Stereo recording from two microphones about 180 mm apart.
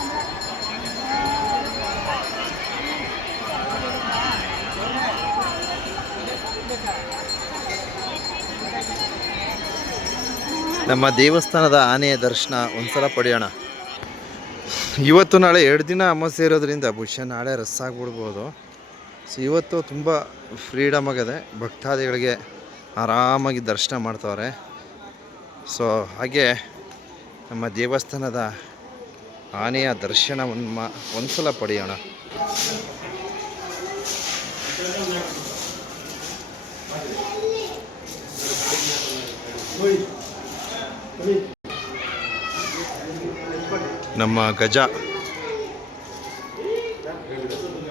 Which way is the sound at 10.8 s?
Centre (ahead or behind).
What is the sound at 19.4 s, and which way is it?
Speech, 25° right (ahead or behind).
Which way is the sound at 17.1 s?
25° right (ahead or behind).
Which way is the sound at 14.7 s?
Centre (ahead or behind).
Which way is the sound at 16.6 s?
10° right (ahead or behind).